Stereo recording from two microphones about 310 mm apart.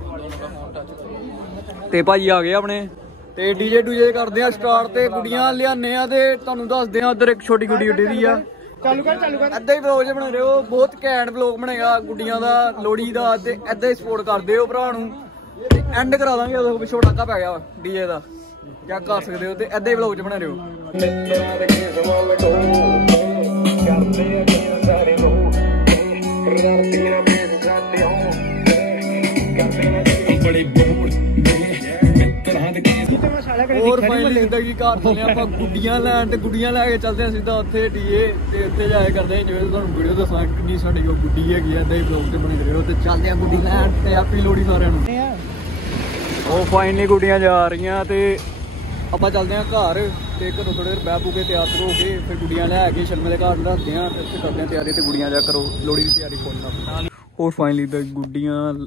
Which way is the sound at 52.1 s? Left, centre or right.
Centre.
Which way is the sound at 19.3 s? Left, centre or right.
Centre.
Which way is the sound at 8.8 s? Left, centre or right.
Right.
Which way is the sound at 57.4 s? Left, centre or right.
Centre.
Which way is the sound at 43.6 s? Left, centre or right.
Centre.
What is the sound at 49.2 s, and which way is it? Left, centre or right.
Speech, centre.